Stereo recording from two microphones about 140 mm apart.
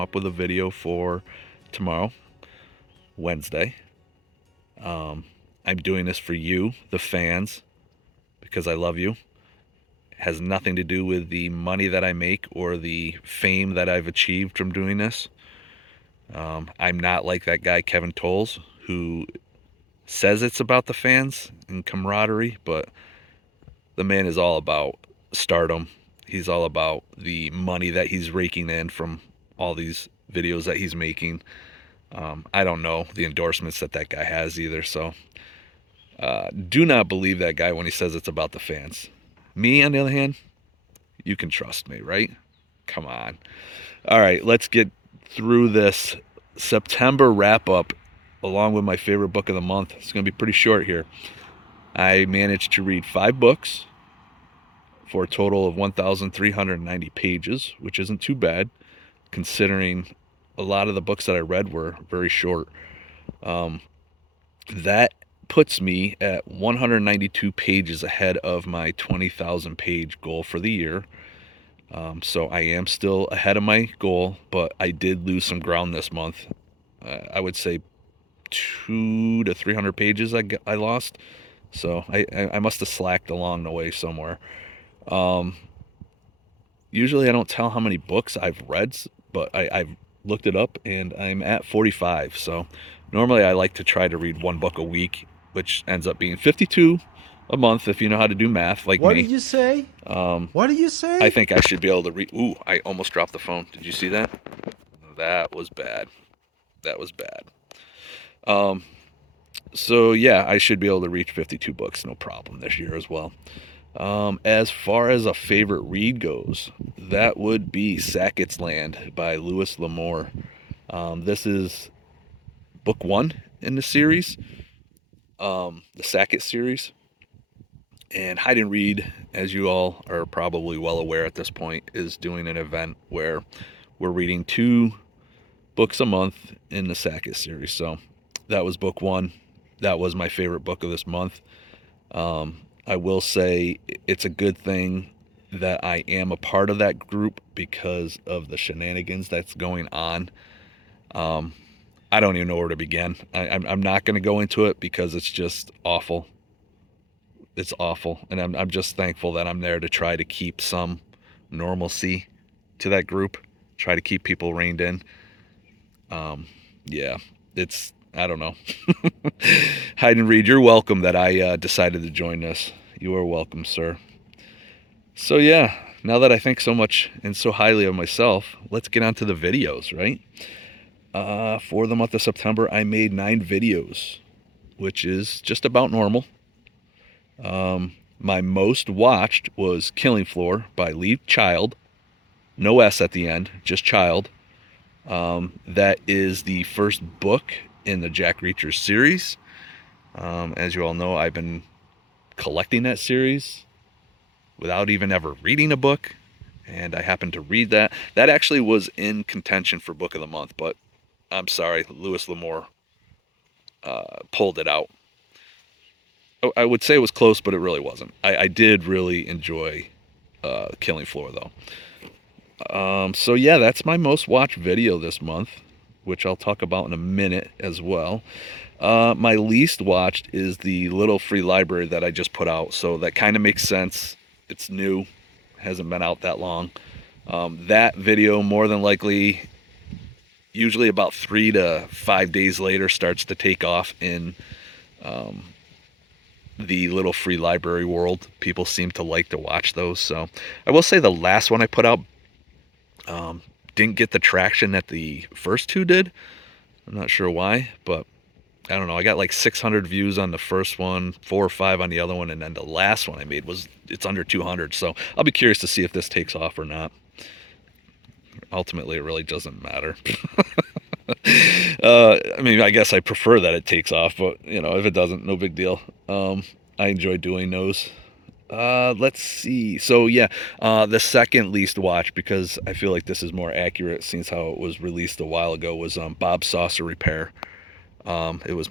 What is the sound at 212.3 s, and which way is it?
Speech, 25° right (ahead or behind).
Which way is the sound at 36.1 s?
50° right (ahead or behind).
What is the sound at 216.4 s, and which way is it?
Speech, 45° right (ahead or behind).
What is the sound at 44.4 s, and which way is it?
Speech, 60° right (ahead or behind).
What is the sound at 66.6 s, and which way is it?
Speech, 60° right (ahead or behind).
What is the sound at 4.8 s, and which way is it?
Speech, 55° right (ahead or behind).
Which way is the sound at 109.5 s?
55° right (ahead or behind).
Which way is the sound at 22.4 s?
50° right (ahead or behind).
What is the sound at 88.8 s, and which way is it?
Speech, 65° right (ahead or behind).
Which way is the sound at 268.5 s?
45° right (ahead or behind).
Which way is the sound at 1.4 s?
55° right (ahead or behind).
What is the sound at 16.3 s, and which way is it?
Speech, 40° right (ahead or behind).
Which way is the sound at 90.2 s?
75° right (ahead or behind).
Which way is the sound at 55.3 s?
60° right (ahead or behind).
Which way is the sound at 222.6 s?
50° right (ahead or behind).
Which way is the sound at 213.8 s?
45° right (ahead or behind).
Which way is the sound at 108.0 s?
50° right (ahead or behind).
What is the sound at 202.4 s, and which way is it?
Speech, 50° right (ahead or behind).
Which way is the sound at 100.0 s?
55° right (ahead or behind).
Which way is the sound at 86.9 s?
55° right (ahead or behind).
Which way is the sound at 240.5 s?
50° right (ahead or behind).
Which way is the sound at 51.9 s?
50° right (ahead or behind).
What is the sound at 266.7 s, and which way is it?
Speech, 50° right (ahead or behind).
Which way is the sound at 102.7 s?
35° right (ahead or behind).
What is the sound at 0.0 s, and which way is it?
Speech, 50° right (ahead or behind).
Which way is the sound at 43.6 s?
65° right (ahead or behind).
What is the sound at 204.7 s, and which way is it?
Speech, 50° right (ahead or behind).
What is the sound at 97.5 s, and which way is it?
Speech, 55° right (ahead or behind).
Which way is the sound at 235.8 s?
45° right (ahead or behind).